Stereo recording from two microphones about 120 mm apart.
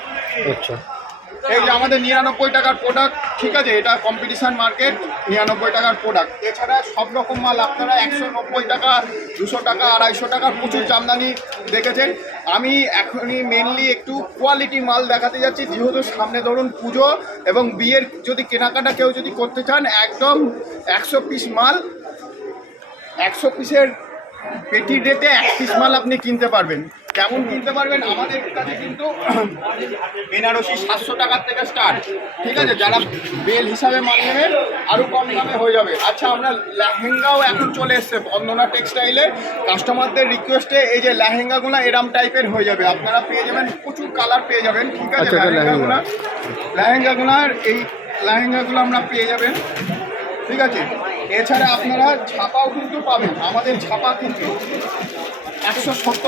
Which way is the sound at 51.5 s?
25° left (ahead or behind).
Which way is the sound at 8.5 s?
5° left (ahead or behind).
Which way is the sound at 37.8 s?
5° left (ahead or behind).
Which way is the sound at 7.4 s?
20° left (ahead or behind).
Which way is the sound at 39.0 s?
35° left (ahead or behind).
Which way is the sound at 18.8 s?
30° left (ahead or behind).